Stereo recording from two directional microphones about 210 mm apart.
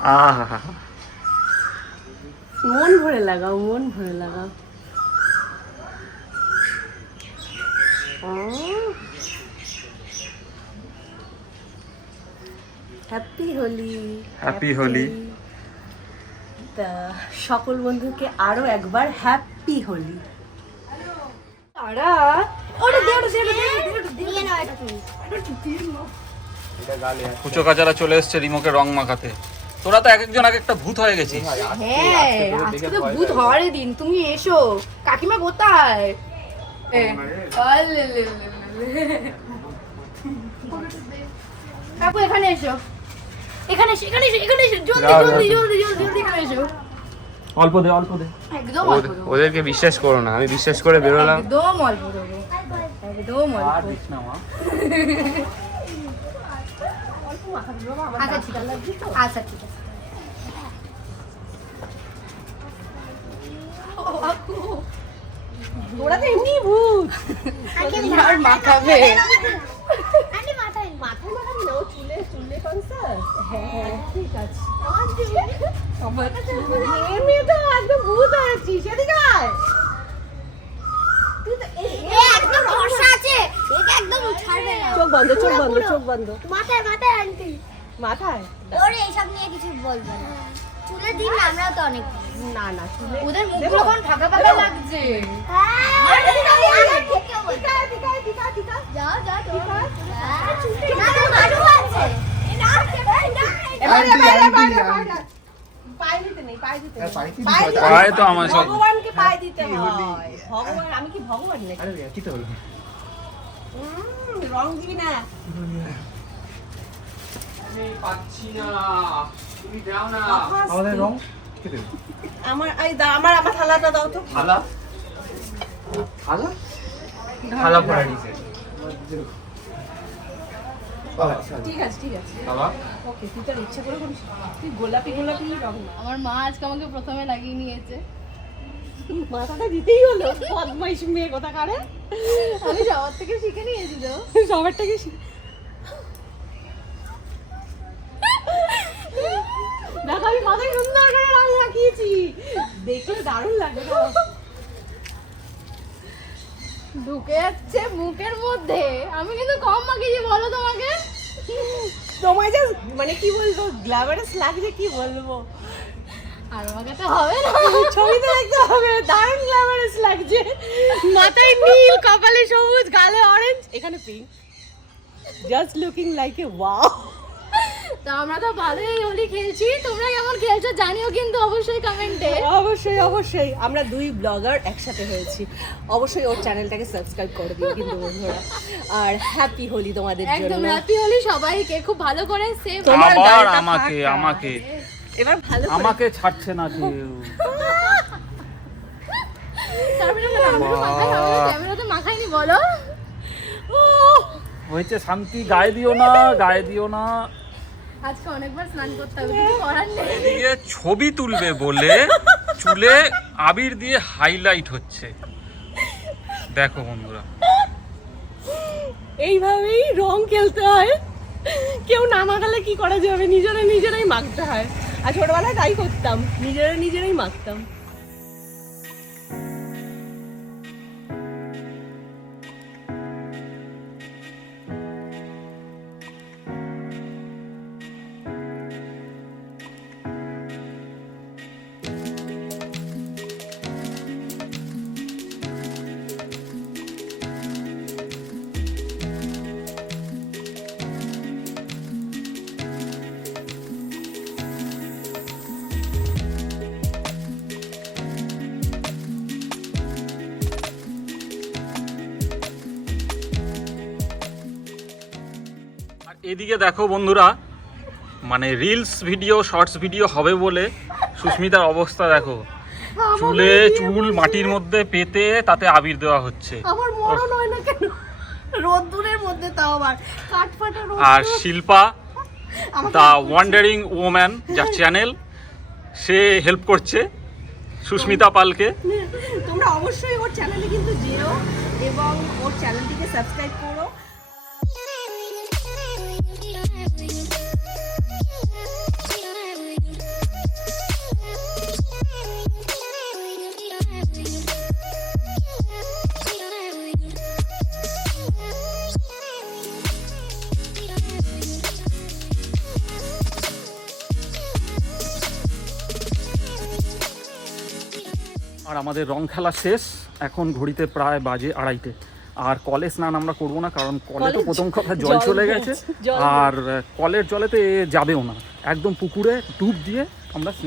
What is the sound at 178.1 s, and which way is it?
A woman's voice, centre (ahead or behind).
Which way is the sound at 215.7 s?
10° right (ahead or behind).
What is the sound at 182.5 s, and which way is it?
Speech, 10° right (ahead or behind).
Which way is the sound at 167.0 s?
Centre (ahead or behind).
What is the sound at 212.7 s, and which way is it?
A man's voice, 10° right (ahead or behind).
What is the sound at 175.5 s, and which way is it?
Speech, 10° right (ahead or behind).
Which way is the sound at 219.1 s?
Centre (ahead or behind).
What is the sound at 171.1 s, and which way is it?
A woman's voice, 50° right (ahead or behind).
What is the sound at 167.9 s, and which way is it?
Speech, 15° right (ahead or behind).